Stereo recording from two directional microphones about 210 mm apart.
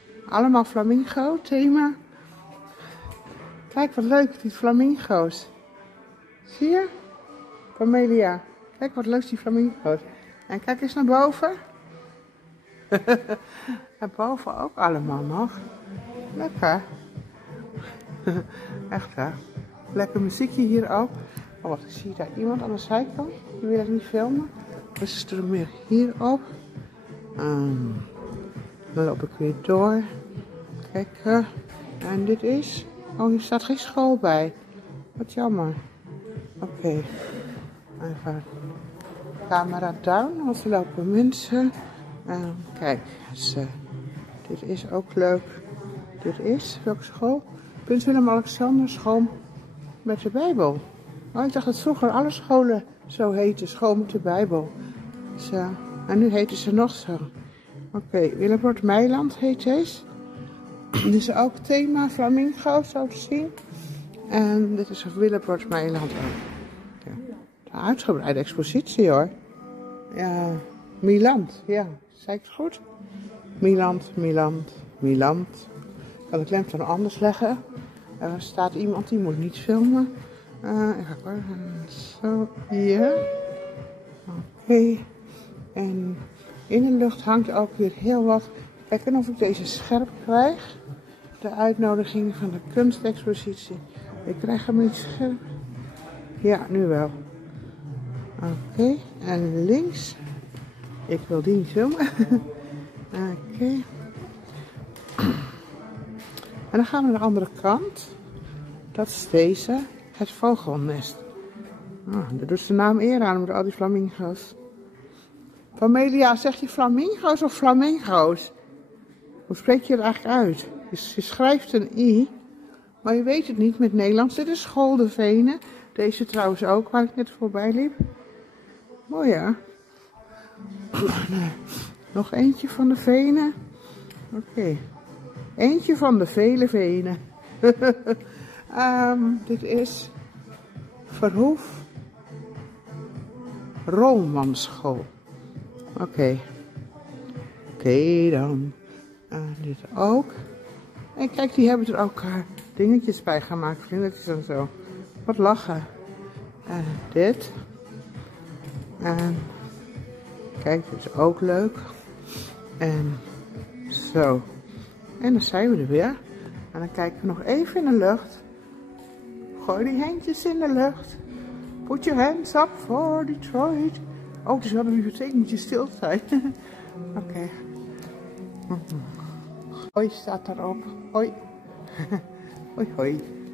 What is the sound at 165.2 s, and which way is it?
A woman's voice, 10° left (ahead or behind).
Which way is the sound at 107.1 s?
10° right (ahead or behind).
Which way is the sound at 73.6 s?
35° right (ahead or behind).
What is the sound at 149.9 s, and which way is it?
A woman's voice, 5° right (ahead or behind).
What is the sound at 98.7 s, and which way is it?
A woman's voice, 5° left (ahead or behind).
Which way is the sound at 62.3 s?
35° right (ahead or behind).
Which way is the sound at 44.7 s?
5° right (ahead or behind).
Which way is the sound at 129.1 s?
10° left (ahead or behind).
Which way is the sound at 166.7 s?
10° left (ahead or behind).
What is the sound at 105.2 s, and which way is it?
Speech, 5° left (ahead or behind).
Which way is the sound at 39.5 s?
Centre (ahead or behind).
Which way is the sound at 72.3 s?
45° right (ahead or behind).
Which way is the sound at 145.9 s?
5° left (ahead or behind).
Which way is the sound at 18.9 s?
10° left (ahead or behind).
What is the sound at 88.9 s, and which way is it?
A woman's voice, 30° right (ahead or behind).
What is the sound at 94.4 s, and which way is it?
Speech, 10° left (ahead or behind).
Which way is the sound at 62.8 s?
10° right (ahead or behind).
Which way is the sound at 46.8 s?
10° right (ahead or behind).